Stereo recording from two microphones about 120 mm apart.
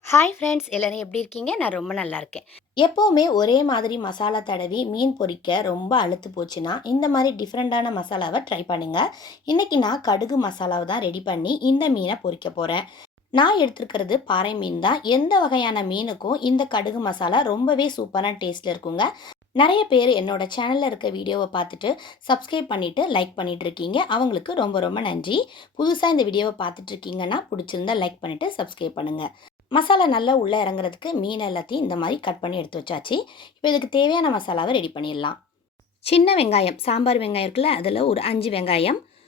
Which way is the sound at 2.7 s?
40° left (ahead or behind).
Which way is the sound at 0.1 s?
20° left (ahead or behind).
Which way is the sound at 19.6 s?
45° left (ahead or behind).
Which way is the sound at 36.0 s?
55° left (ahead or behind).